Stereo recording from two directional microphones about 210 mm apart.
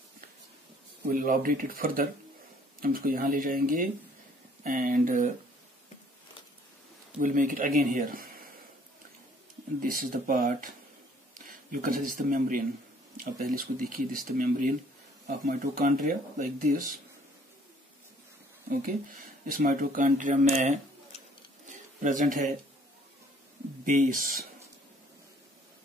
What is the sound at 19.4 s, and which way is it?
Speech, 40° right (ahead or behind).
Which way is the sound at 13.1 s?
40° right (ahead or behind).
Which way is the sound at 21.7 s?
35° right (ahead or behind).